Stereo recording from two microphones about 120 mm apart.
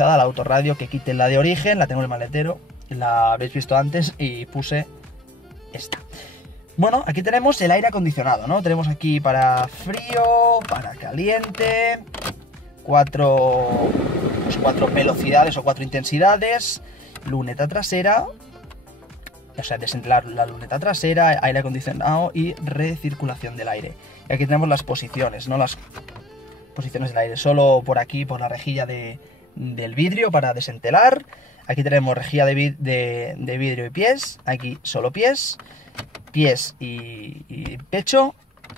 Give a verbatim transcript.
la autorradio, que quite la de origen, la tengo en el maletero, la habéis visto antes, y puse esta. Bueno, aquí tenemos el aire acondicionado, ¿no? Tenemos aquí para frío, para caliente, cuatro, pues cuatro velocidades o cuatro intensidades, luneta trasera, o sea, descentralizar la luneta trasera, aire acondicionado y recirculación del aire. Y aquí tenemos las posiciones, ¿no? Las posiciones del aire, solo por aquí, por la rejilla de, del vidrio para desentelar. Aquí tenemos rejilla de, vid de, de vidrio y pies, aquí solo pies, pies y, y pecho,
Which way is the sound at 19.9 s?
90° left.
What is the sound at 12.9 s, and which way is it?
Speech, 90° left.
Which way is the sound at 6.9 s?
90° left.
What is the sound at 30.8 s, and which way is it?
Speech, 90° left.